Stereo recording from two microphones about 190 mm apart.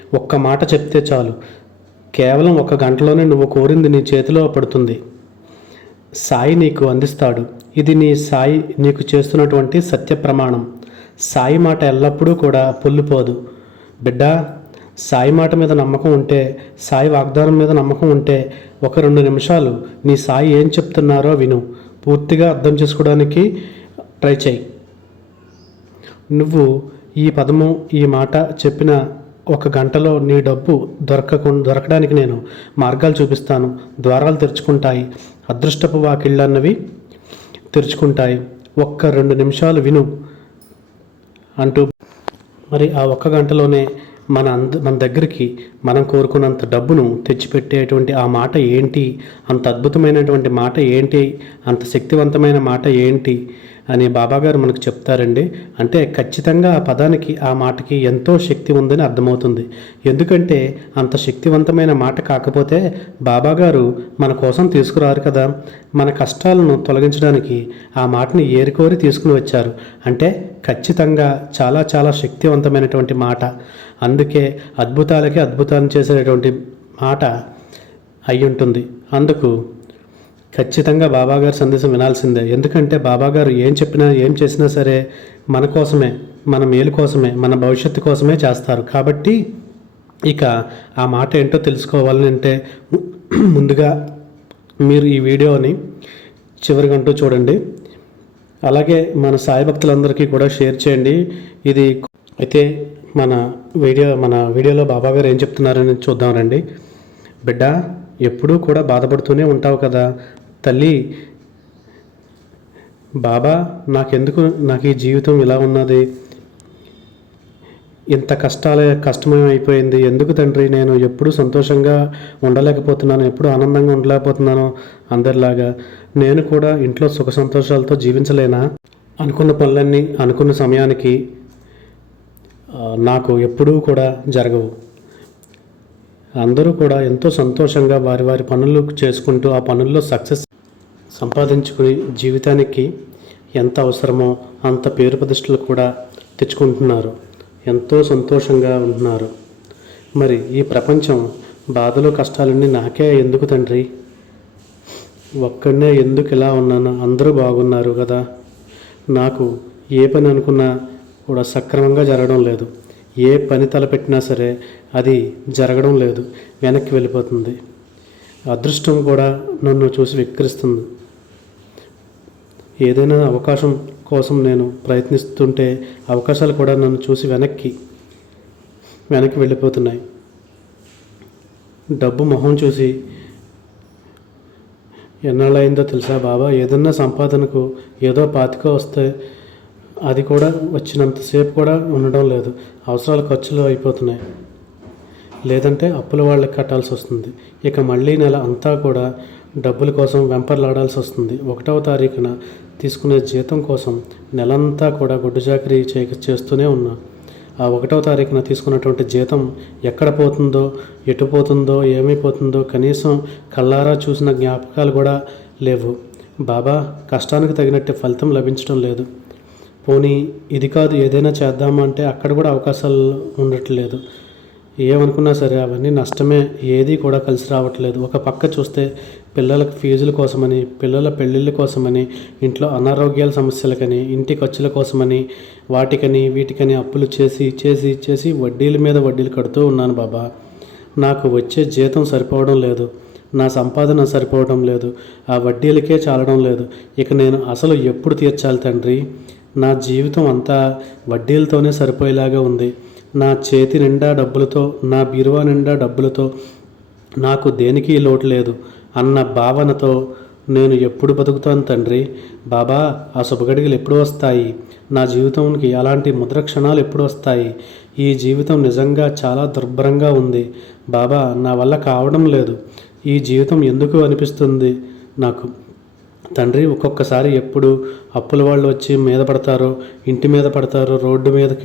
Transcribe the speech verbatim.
ఒక్క మాట చెప్తే చాలు, కేవలం ఒక గంటలోనే నువ్వు కోరింది నీ చేతిలో పడుతుంది. సాయి నీకు అందిస్తాడు. ఇది నీ సాయి నీకు చేస్తున్నటువంటి సత్య ప్రమాణం. సాయి మాట ఎల్లప్పుడూ కూడా పొల్లిపోదు. బిడ్డ, సాయి మాట మీద నమ్మకం ఉంటే, సాయి వాగ్దానం మీద నమ్మకం ఉంటే ఒక రెండు నిమిషాలు నీ సాయి ఏం చెప్తున్నారో విను. పూర్తిగా అర్థం చేసుకోవడానికి ట్రై చేయి. నువ్వు ఈ పదము ఈ మాట చెప్పిన ఒక గంటలో నీ డబ్బు దొరకకు దొరకడానికి నేను మార్గాలు చూపిస్తాను. ద్వారాలు తెరుచుకుంటాయి. అదృష్టపు వాకిళ్ళన్నవి తెరుచుకుంటాయి. ఒక్క రెండు నిమిషాలు విను అంటూ మరి ఆ ఒక్క గంటలోనే మన అంద మన దగ్గరికి మనం కోరుకున్నంత డబ్బును తెచ్చిపెట్టేటువంటి ఆ మాట ఏంటి, అంత అద్భుతమైనటువంటి మాట ఏంటి, అంత శక్తివంతమైన మాట ఏంటి అని బాబాగారు మనకు చెప్తారండి. అంటే ఖచ్చితంగా ఆ పదానికి ఆ మాటకి ఎంతో శక్తి ఉందని అర్థమవుతుంది. ఎందుకంటే అంత శక్తివంతమైన మాట కాకపోతే బాబాగారు మన కోసం తీసుకురారు కదా. మన కష్టాలను తొలగించడానికి ఆ మాటని ఏరికోరి తీసుకుని వచ్చారు. అంటే ఖచ్చితంగా చాలా చాలా శక్తివంతమైనటువంటి మాట. అందుకే అద్భుతాలకి అద్భుతాన్ని చేసేటటువంటి మాట అయి ఉంటుంది. అందుకు ఖచ్చితంగా బాబాగారి సందేశం వినాల్సిందే. ఎందుకంటే బాబాగారు ఏం చెప్పినా ఏం చేసినా సరే మన కోసమే, మన మేలు కోసమే, మన భవిష్యత్తు కోసమే చేస్తారు. కాబట్టి ఇక ఆ మాట ఏంటో తెలుసుకోవాలని అంటే ముందుగా మీరు ఈ వీడియోని చివరికంటూ చూడండి. అలాగే మన సాయి భక్తులందరికీ కూడా షేర్ చేయండి. ఇది అయితే మన వీడియో మన వీడియోలో బాబాగారు ఏం చెప్తున్నారని చూద్దాం రండి. బిడ్డ, ఎప్పుడూ కూడా బాధపడుతూనే ఉంటావు కదా తల్లి. బాబా నాకెందుకు నాకు ఈ జీవితం ఇలా ఉన్నది, ఇంత కష్టాలే కష్టమైపోయింది, ఎందుకు తండ్రి నేను ఎప్పుడూ సంతోషంగా ఉండలేకపోతున్నాను, ఎప్పుడూ ఆనందంగా ఉండలేకపోతున్నాను అందరిలాగా, నేను కూడా ఇంట్లో సుఖ సంతోషాలతో జీవించలేనా, అనుకున్న పనులన్నీ అనుకున్న సమయానికి నాకు ఎప్పుడూ కూడా జరగవు. అందరూ కూడా ఎంతో సంతోషంగా వారి వారి పనులు చేసుకుంటూ ఆ పనుల్లో సక్సెస్ సంపాదించుకుని జీవితానికి ఎంత అవసరమో అంత పేరు ప్రతిష్టలు కూడా తెచ్చుకుంటున్నారు. ఎంతో సంతోషంగా ఉంటున్నారు. మరి ఈ ప్రపంచం బాధలు కష్టాలన్నీ నాకే ఎందుకు తండ్రి, ఒక్కడనే ఎందుకు ఇలా ఉన్నాను, అందరూ బాగున్నారు కదా, నాకు ఏ పని అనుకున్నా కూడా సక్రమంగా జరగడం లేదు, ఏ పని తలపెట్టినా సరే అది జరగడం లేదు, వెనక్కి వెళ్ళిపోతుంది, అదృష్టం కూడా నన్ను చూసి వెక్కిరిస్తుంది. ఏదైనా అవకాశం కోసం నేను ప్రయత్నిస్తుంటే అవకాశాలు కూడా నన్ను చూసి వెనక్కి వెనక్కి వెళ్ళిపోతున్నాయి. డబ్బు మొహం చూసి ఎన్నాళ్ళయిందో తెలుసా బాబా, ఏదన్నా సంపాదనకు ఏదో పాతిక వస్తే అది కూడా వచ్చినంతసేపు కూడా ఉండడం లేదు, అవసరాలు ఖర్చులు అయిపోతున్నాయి, లేదంటే అప్పుల వాళ్ళకి కట్టాల్సి వస్తుంది. ఇక మళ్ళీ నెల అంతా కూడా డబ్బుల కోసం వెంపర్లాడాల్సి వస్తుంది. ఒకటవ తారీఖున తీసుకునే జీతం కోసం నెలంతా కూడా గుడ్డు చాకరీ చే చేస్తూనే ఉన్నా. ఆ ఒకటవ తారీఖున తీసుకున్నటువంటి జీతం ఎక్కడ పోతుందో, ఎటు పోతుందో, ఏమైపోతుందో కనీసం కళ్ళారా చూసిన జ్ఞాపకాలు కూడా లేవు. బాబా, కష్టానికి తగినట్టు ఫలితం లభించడం లేదు. పోనీ ఇది కాదు ఏదైనా చేద్దామా అంటే అక్కడ కూడా అవకాశాలు ఉండట్లేదు. ఏమనుకున్నా సరే అవన్నీ నష్టమే, ఏది కూడా కలిసి రావట్లేదు. ఒక పక్క చూస్తే పిల్లలకు ఫీజుల కోసమని, పిల్లల పెళ్ళిళ్ళ కోసమని, ఇంట్లో అనారోగ్యాల సమస్యలకని, ఇంటి ఖర్చుల కోసమని, వాటికని వీటికని అప్పులు చేసి చేసి చేసి వడ్డీల మీద వడ్డీలు కడుతూ ఉన్నాను బాబా. నాకు వచ్చే జీతం సరిపోవడం లేదు, నా సంపాదన సరిపోవడం లేదు, ఆ వడ్డీలకే చాలడం లేదు. ఇక నేను అసలు ఎప్పుడు తీర్చాలి తండ్రి? నా జీవితం అంతా వడ్డీలతోనే సరిపోయేలాగా ఉంది. నా చేతి నిండా డబ్బులతో, నా బీరువా నిండా డబ్బులతో నాకు దేనికి లోటు లేదు అన్న భావనతో నేను ఎప్పుడు బతుకుతాను తండ్రి? బాబా, ఆ శుభగడిగలు ఎప్పుడు వస్తాయి? నా జీవితానికి అలాంటి ముద్ర క్షణాలు ఎప్పుడు వస్తాయి? ఈ జీవితం నిజంగా చాలా దుర్భరంగా ఉంది బాబా, నా వల్ల కావడం లేదు. ఈ జీవితం ఎందుకు అనిపిస్తుంది నాకు తండ్రి? ఒక్కొక్కసారి ఎప్పుడు అప్పుల వాళ్ళు వచ్చి మీద పడతారో, ఇంటి మీద పడతారో, రోడ్డు మీదకి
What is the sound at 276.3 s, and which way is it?
Speech, 35° left (ahead or behind).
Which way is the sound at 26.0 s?
45° left (ahead or behind).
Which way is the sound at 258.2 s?
40° left (ahead or behind).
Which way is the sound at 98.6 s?
40° left (ahead or behind).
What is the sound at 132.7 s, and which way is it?
Speech, 45° left (ahead or behind).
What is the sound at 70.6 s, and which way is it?
A man's voice, 40° left (ahead or behind).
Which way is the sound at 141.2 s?
35° left (ahead or behind).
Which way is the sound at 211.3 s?
40° left (ahead or behind).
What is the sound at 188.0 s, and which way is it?
A man's voice, 40° left (ahead or behind).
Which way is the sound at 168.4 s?
45° left (ahead or behind).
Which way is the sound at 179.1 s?
45° left (ahead or behind).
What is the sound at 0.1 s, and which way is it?
Speech, 45° left (ahead or behind).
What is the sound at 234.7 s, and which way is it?
Speech, 40° left (ahead or behind).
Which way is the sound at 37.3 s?
40° left (ahead or behind).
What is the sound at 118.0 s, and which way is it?
Speech, 45° left (ahead or behind).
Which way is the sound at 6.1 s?
40° left (ahead or behind).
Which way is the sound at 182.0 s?
45° left (ahead or behind).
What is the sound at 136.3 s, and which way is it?
A man's voice, 40° left (ahead or behind).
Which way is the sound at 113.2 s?
55° left (ahead or behind).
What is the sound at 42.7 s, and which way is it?
A man's voice, 40° left (ahead or behind).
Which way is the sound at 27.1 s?
40° left (ahead or behind).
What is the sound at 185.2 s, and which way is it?
A man's voice, 45° left (ahead or behind).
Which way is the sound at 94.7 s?
45° left (ahead or behind).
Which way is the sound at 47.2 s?
45° left (ahead or behind).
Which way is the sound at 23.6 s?
35° left (ahead or behind).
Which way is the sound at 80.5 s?
40° left (ahead or behind).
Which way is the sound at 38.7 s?
40° left (ahead or behind).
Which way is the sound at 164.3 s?
45° left (ahead or behind).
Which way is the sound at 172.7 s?
45° left (ahead or behind).